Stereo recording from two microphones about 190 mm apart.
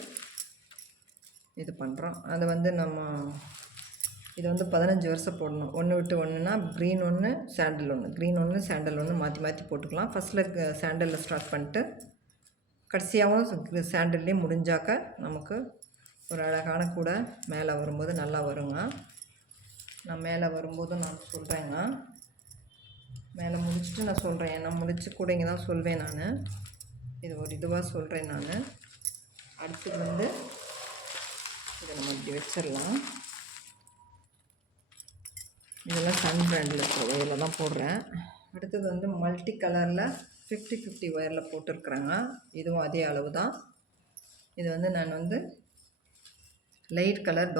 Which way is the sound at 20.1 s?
60° right (ahead or behind).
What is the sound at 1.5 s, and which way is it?
Speech, 60° right (ahead or behind).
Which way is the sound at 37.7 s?
50° right (ahead or behind).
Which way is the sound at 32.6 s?
45° right (ahead or behind).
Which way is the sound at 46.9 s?
60° right (ahead or behind).